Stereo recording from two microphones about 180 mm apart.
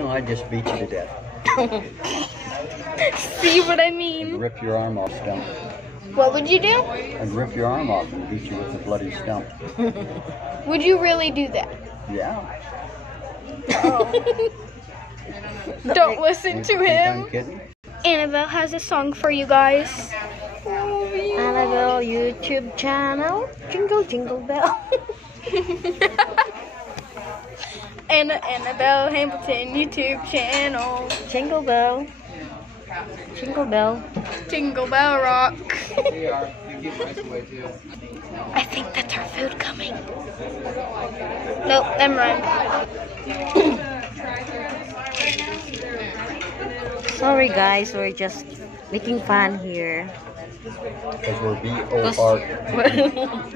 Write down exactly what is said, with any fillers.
I just beat you to death. See what I mean? I'd rip your arm off stump. What would you do? I'd rip your arm off and beat you with a bloody stump. Would you really do that? Yeah. Oh. Don't listen to him. I'm kidding. Annabelle has a song for you guys. Annabelle YouTube channel. Jingle, jingle bell. And Annabelle Hamilton YouTube channel. Jingle bell. Jingle bell. Jingle bell rock. I think that's our food coming. Nope, never mind. Sorry guys, we're just making fun here. Because we're B O R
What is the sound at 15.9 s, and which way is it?
A woman's voice, 15° right (ahead or behind).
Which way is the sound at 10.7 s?
30° right (ahead or behind).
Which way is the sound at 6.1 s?
20° right (ahead or behind).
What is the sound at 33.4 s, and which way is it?
Speech, 10° right (ahead or behind).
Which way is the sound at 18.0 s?
5° right (ahead or behind).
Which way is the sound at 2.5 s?
10° right (ahead or behind).